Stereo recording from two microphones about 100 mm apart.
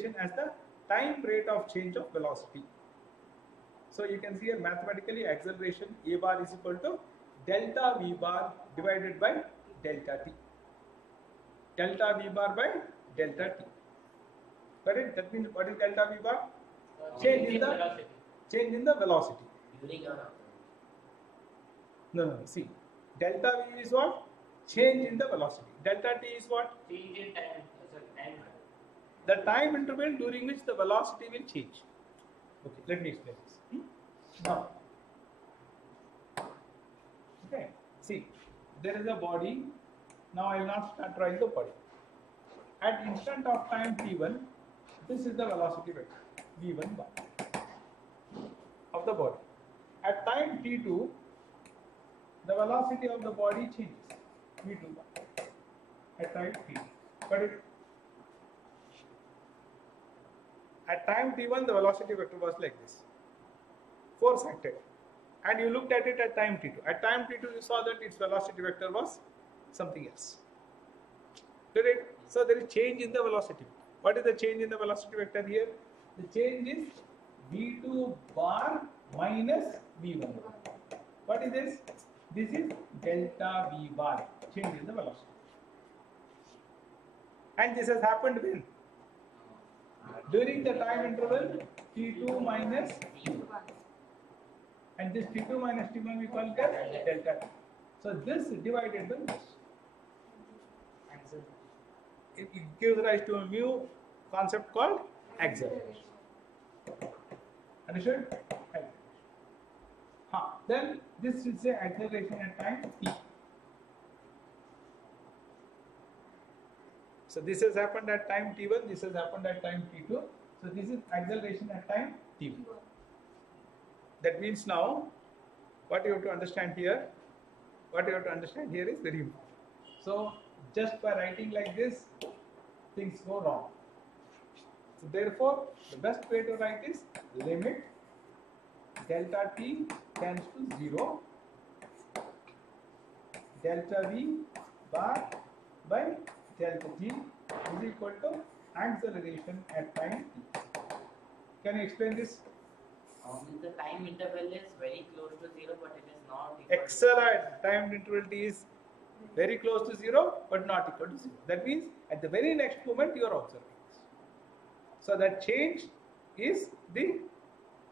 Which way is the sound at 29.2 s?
15° left (ahead or behind).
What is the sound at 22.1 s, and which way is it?
Speech, 25° left (ahead or behind).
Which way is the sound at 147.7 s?
5° left (ahead or behind).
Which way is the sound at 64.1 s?
15° right (ahead or behind).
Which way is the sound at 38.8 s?
5° right (ahead or behind).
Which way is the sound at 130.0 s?
5° right (ahead or behind).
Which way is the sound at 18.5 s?
25° left (ahead or behind).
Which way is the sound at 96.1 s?
5° left (ahead or behind).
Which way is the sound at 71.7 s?
5° right (ahead or behind).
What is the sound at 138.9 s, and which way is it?
Speech, 5° right (ahead or behind).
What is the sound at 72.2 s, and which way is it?
A woman's voice, 5° right (ahead or behind).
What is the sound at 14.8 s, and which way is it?
Speech, 25° left (ahead or behind).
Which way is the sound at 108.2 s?
20° left (ahead or behind).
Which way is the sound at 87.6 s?
25° right (ahead or behind).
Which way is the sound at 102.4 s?
25° right (ahead or behind).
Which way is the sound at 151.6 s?
10° right (ahead or behind).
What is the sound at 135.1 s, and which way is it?
Speech, 15° right (ahead or behind).